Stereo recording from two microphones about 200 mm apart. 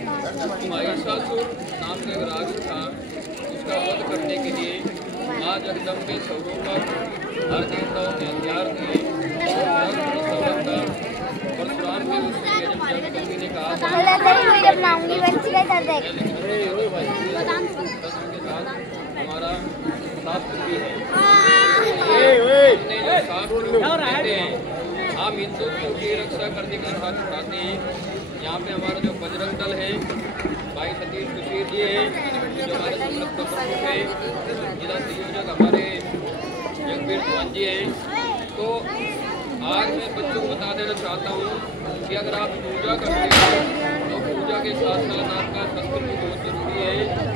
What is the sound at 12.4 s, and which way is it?
Chatter, 65° left (ahead or behind).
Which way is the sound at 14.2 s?
55° left (ahead or behind).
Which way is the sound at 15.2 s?
15° left (ahead or behind).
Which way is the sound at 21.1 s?
60° left (ahead or behind).